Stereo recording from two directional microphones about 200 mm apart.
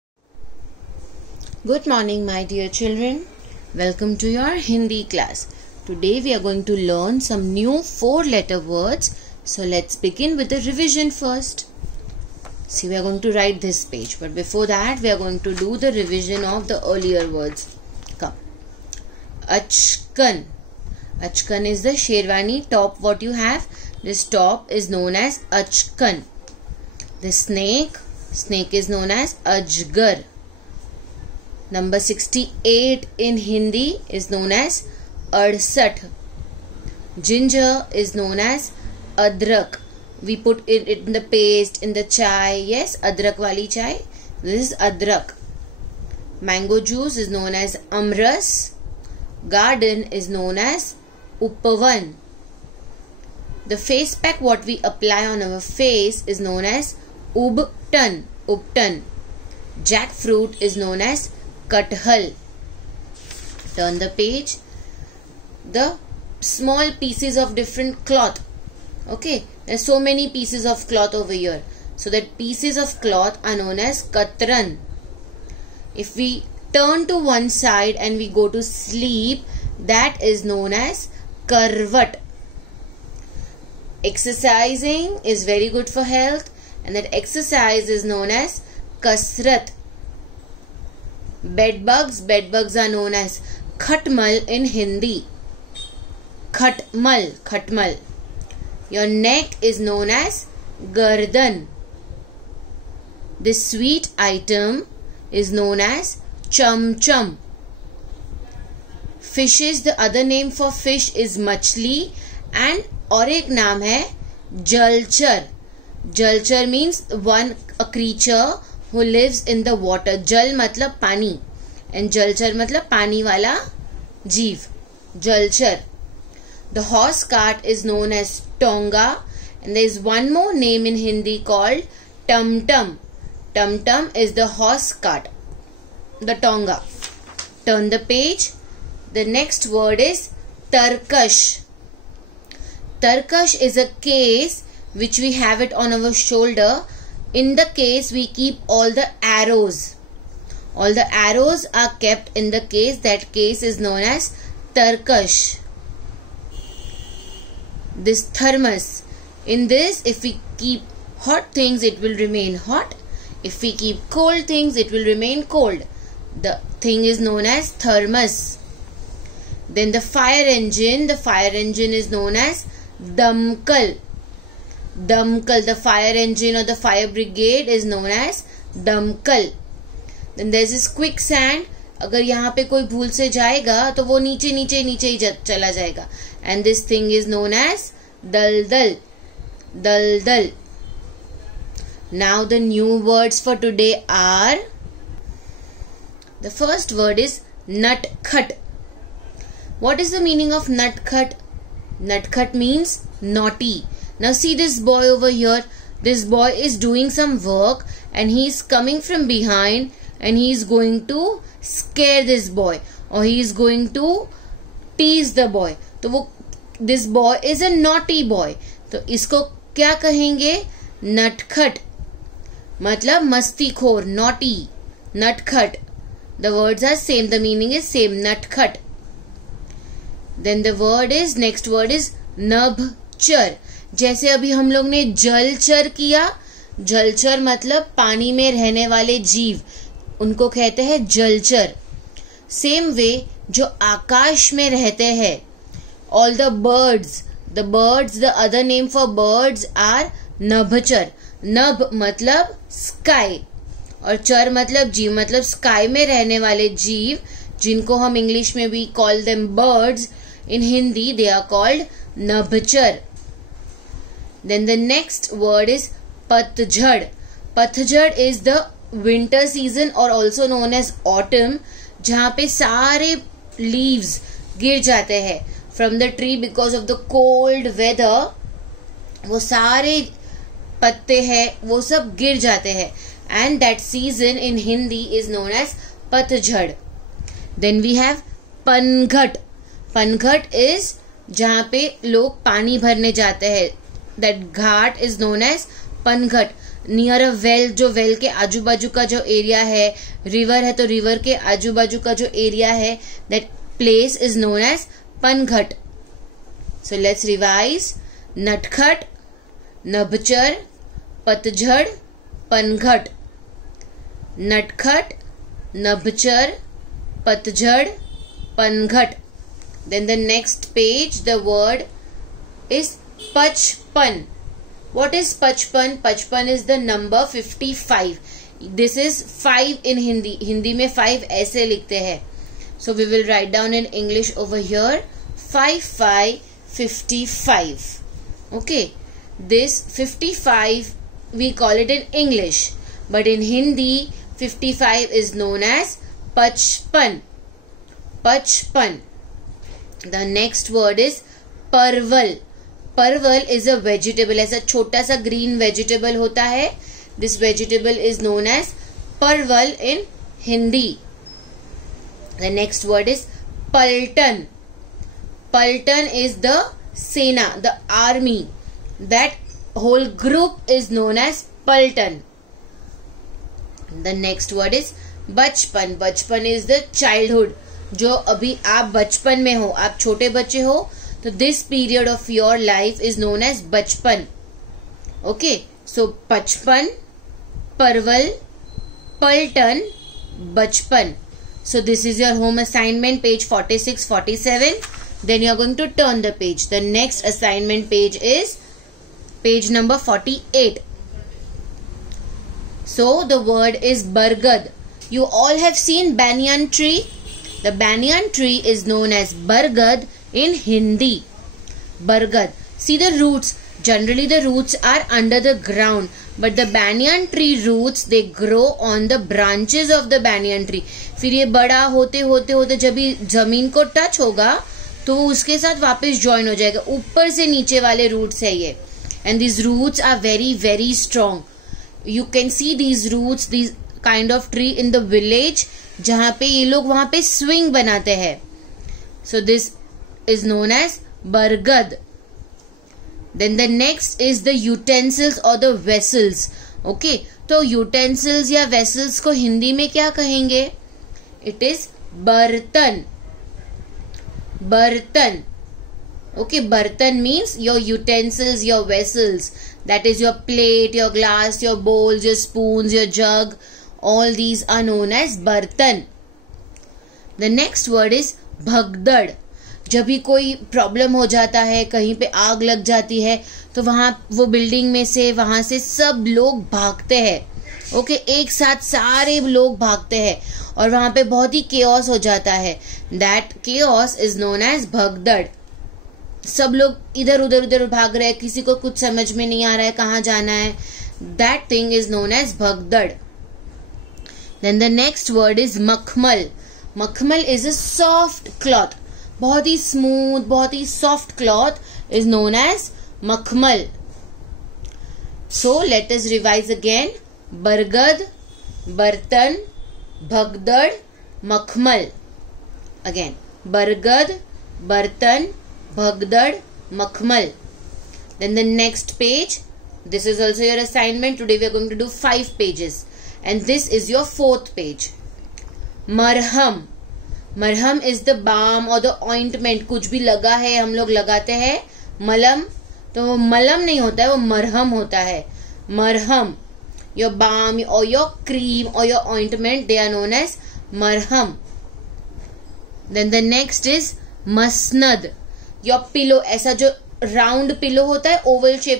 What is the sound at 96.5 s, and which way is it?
A woman's voice, 40° right (ahead or behind).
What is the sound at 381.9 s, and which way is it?
A woman's voice, 45° right (ahead or behind).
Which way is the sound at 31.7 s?
45° right (ahead or behind).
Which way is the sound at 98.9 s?
40° right (ahead or behind).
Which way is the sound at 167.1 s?
40° right (ahead or behind).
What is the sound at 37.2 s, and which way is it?
A woman's voice, 45° right (ahead or behind).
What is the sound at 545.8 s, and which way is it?
A woman's voice, 40° right (ahead or behind).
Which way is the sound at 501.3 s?
35° right (ahead or behind).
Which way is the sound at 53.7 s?
45° right (ahead or behind).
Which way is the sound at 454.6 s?
45° right (ahead or behind).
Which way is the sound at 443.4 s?
50° right (ahead or behind).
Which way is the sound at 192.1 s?
40° right (ahead or behind).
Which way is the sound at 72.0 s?
45° right (ahead or behind).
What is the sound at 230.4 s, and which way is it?
A woman's voice, 50° right (ahead or behind).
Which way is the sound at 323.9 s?
45° right (ahead or behind).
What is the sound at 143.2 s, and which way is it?
A woman's voice, 45° right (ahead or behind).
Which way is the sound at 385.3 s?
40° right (ahead or behind).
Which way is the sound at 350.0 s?
45° right (ahead or behind).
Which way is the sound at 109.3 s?
45° right (ahead or behind).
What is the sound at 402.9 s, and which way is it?
A woman's voice, 45° right (ahead or behind).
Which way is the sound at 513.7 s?
40° right (ahead or behind).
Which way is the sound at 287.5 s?
50° right (ahead or behind).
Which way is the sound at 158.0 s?
45° right (ahead or behind).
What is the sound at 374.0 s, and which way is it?
A woman's voice, 50° right (ahead or behind).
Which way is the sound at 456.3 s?
45° right (ahead or behind).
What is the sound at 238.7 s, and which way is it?
A woman's voice, 35° right (ahead or behind).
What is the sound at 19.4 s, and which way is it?
Speech, 45° right (ahead or behind).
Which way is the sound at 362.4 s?
45° right (ahead or behind).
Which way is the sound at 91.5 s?
45° right (ahead or behind).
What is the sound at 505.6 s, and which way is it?
A woman's voice, 35° right (ahead or behind).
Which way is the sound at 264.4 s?
45° right (ahead or behind).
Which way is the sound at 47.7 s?
45° right (ahead or behind).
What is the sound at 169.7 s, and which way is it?
A woman's voice, 45° right (ahead or behind).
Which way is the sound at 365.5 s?
45° right (ahead or behind).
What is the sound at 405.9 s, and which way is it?
A woman's voice, 40° right (ahead or behind).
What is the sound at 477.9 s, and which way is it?
Speech, 50° right (ahead or behind).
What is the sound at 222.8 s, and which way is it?
A woman's voice, 45° right (ahead or behind).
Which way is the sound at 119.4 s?
45° right (ahead or behind).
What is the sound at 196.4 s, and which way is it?
A woman's voice, 45° right (ahead or behind).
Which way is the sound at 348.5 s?
45° right (ahead or behind).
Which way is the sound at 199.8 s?
45° right (ahead or behind).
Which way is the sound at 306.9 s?
40° right (ahead or behind).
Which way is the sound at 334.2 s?
55° right (ahead or behind).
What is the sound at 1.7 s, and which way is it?
A woman's voice, 40° right (ahead or behind).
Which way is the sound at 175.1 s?
40° right (ahead or behind).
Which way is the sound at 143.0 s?
45° right (ahead or behind).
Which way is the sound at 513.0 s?
40° right (ahead or behind).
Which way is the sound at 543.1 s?
50° right (ahead or behind).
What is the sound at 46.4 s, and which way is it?
Speech, 45° right (ahead or behind).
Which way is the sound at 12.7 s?
40° right (ahead or behind).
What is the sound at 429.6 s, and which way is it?
A woman's voice, 50° right (ahead or behind).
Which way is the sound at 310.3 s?
45° right (ahead or behind).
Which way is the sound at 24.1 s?
45° right (ahead or behind).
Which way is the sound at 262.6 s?
45° right (ahead or behind).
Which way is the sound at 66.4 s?
40° right (ahead or behind).